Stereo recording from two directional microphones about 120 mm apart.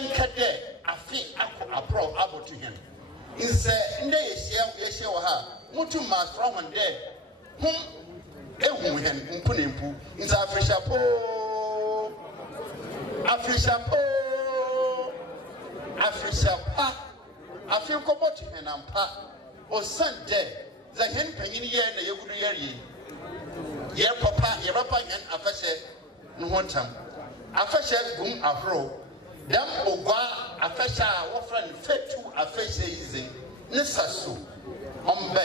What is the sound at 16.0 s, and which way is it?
Speech, 40° right (ahead or behind).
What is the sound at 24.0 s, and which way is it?
A man's voice, 40° right (ahead or behind).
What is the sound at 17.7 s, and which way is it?
A man's voice, 40° right (ahead or behind).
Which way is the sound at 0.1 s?
45° right (ahead or behind).